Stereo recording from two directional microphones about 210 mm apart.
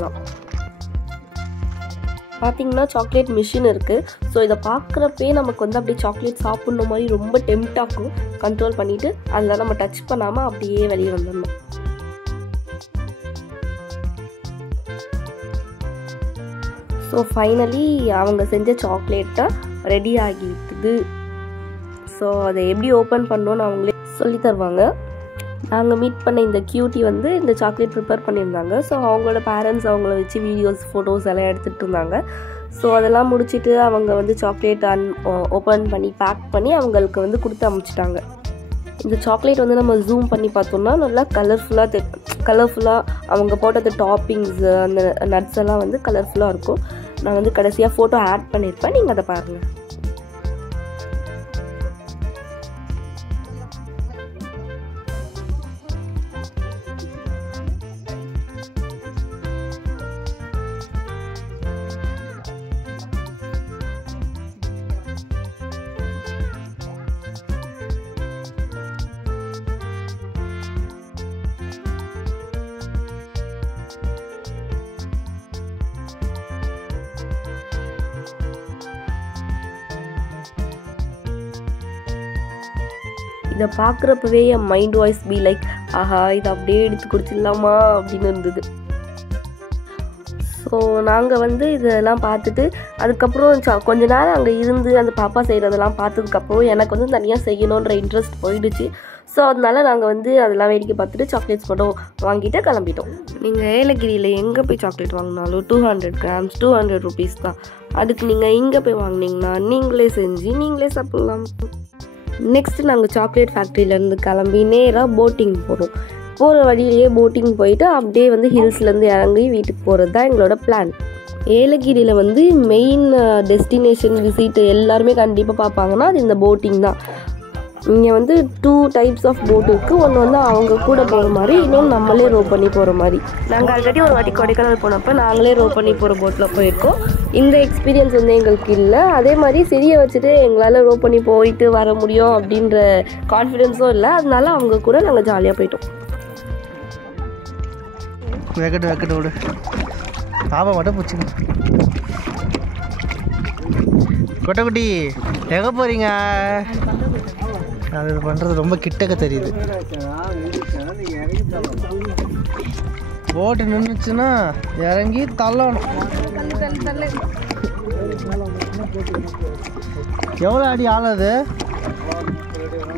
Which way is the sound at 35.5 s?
15° left (ahead or behind).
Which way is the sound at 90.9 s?
15° left (ahead or behind).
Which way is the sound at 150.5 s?
20° right (ahead or behind).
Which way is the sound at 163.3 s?
25° right (ahead or behind).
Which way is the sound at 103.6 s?
45° left (ahead or behind).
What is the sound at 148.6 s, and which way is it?
Speech, 10° right (ahead or behind).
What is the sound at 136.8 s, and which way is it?
Speech, 40° left (ahead or behind).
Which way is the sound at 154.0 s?
Centre (ahead or behind).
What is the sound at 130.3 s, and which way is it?
Speech, 20° left (ahead or behind).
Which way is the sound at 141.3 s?
5° left (ahead or behind).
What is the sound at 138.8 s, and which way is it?
Speech, 20° left (ahead or behind).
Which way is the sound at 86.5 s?
20° left (ahead or behind).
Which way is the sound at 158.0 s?
15° right (ahead or behind).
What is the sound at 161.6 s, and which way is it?
Music, 10° right (ahead or behind).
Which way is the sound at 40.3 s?
20° left (ahead or behind).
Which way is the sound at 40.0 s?
Centre (ahead or behind).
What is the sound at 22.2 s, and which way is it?
Speech, 10° left (ahead or behind).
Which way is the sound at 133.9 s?
45° left (ahead or behind).